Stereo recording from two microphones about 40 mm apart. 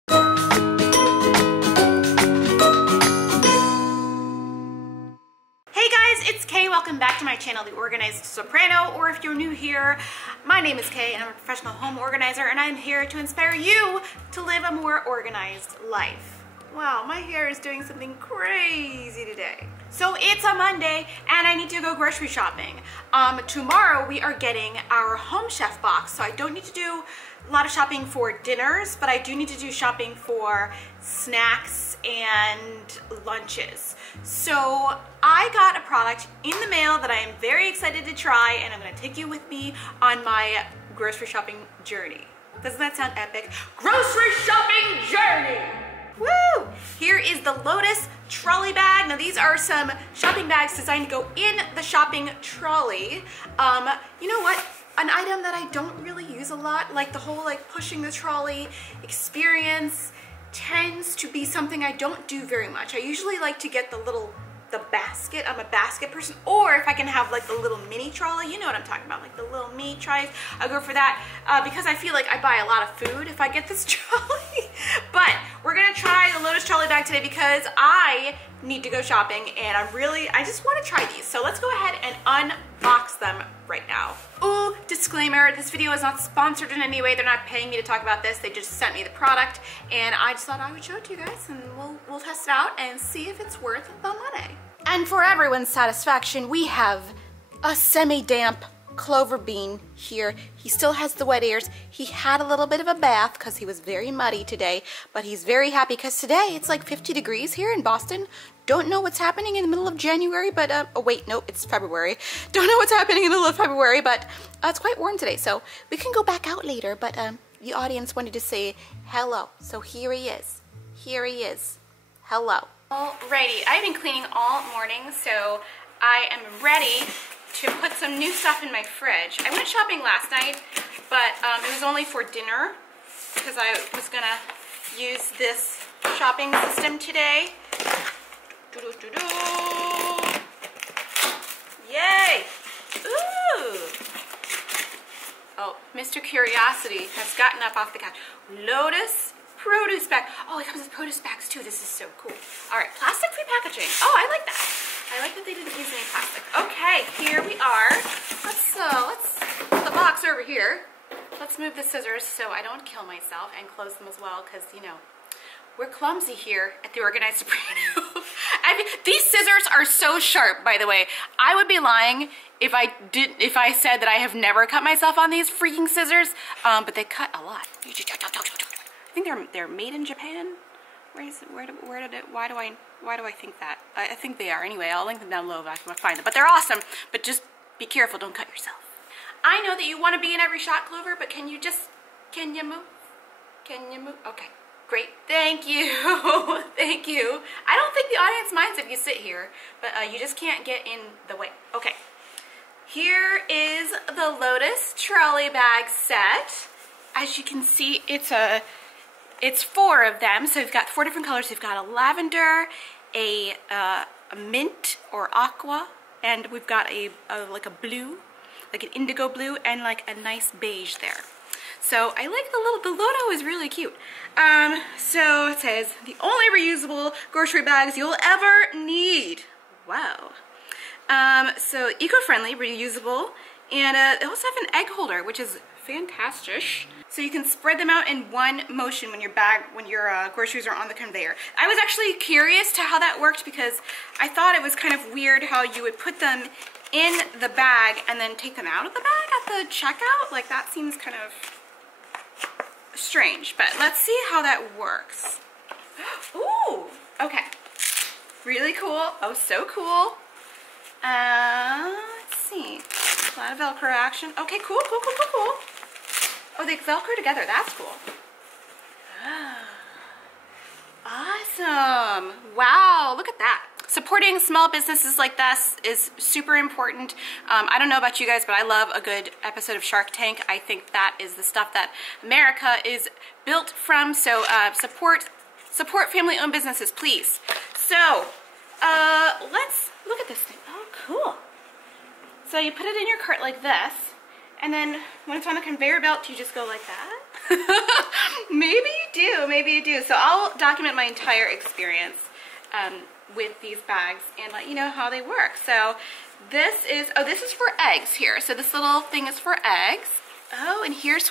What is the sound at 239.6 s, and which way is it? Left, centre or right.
A woman's voice, centre.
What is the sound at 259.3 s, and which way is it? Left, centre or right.
Speech, centre.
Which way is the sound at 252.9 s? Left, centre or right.
Centre.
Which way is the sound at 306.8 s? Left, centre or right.
Right.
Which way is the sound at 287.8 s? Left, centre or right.
Centre.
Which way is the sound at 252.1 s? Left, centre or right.
Centre.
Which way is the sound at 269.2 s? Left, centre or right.
Centre.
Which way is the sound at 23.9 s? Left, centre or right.
Centre.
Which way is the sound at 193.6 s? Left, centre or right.
Centre.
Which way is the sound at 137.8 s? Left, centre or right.
Centre.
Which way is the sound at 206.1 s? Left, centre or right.
Centre.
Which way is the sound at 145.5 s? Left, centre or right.
Centre.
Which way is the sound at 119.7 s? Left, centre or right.
Centre.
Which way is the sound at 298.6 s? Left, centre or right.
Centre.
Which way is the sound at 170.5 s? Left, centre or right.
Centre.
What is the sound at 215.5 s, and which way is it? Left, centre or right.
Speech, centre.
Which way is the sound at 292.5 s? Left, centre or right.
Centre.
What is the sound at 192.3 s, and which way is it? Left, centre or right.
A woman's voice, centre.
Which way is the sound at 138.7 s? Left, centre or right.
Centre.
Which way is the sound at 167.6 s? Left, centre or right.
Centre.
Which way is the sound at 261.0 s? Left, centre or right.
Centre.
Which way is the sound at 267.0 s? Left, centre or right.
Centre.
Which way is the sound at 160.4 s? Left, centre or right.
Centre.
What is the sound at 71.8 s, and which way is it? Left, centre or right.
Speech, centre.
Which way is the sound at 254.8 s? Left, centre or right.
Centre.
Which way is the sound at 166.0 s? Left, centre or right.
Centre.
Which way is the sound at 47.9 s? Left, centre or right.
Centre.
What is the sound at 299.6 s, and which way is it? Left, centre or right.
A woman's voice, right.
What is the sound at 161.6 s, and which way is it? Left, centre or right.
A woman's voice, centre.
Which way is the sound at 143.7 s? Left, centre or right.
Centre.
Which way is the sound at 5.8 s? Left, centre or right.
Centre.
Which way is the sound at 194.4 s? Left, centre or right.
Centre.